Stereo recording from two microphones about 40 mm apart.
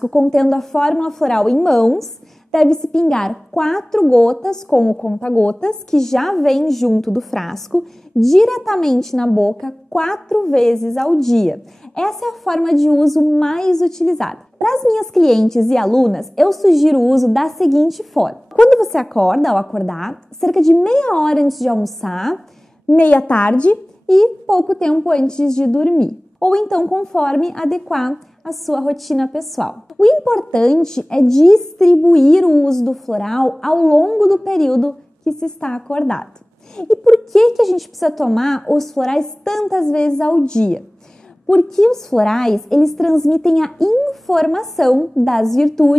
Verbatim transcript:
contendo a fórmula floral em mãos, deve-se pingar quatro gotas com o conta-gotas, que já vem junto do frasco, diretamente na boca quatro vezes ao dia. Essa é a forma de uso mais utilizada. Para as minhas clientes e alunas, eu sugiro o uso da seguinte forma. Quando você acorda, ao acordar, cerca de meia hora antes de almoçar, meia tarde e pouco tempo antes de dormir. Ou então conforme adequar a sua rotina pessoal. O importante é distribuir o uso do floral ao longo do período que se está acordado. E por que que a gente precisa tomar os florais tantas vezes ao dia? Porque os florais, eles transmitem a informação das virtudes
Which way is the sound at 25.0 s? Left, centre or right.
Centre.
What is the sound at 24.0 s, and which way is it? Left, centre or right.
A woman's voice, centre.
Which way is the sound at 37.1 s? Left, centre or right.
Centre.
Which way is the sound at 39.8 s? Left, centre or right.
Centre.